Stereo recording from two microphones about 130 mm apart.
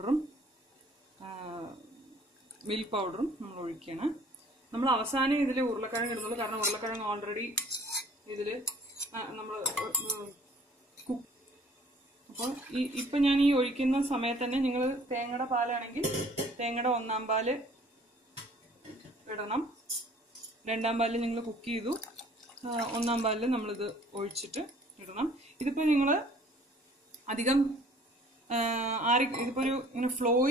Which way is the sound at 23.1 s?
50° right (ahead or behind).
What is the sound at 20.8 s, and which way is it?
Speech, 55° right (ahead or behind).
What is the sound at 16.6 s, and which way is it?
Speech, 60° right (ahead or behind).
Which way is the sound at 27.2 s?
65° right (ahead or behind).